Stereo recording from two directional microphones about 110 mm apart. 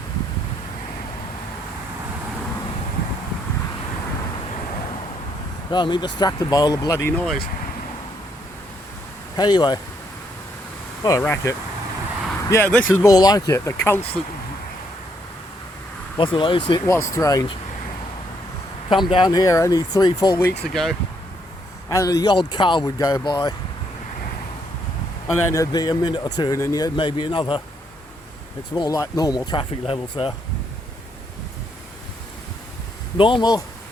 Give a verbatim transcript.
Got me distracted by all the bloody noise. Anyway, what a racket. Yeah, this is more like it. The constant. Wasn't like it was strange. Come down here only three, four weeks ago, and the odd car would go by, and then there'd be a minute or two, and then maybe another. It's more like normal traffic levels there. Normal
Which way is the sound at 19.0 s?
40° left (ahead or behind).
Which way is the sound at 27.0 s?
50° left (ahead or behind).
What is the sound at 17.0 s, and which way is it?
Speech, 30° left (ahead or behind).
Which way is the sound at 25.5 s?
35° left (ahead or behind).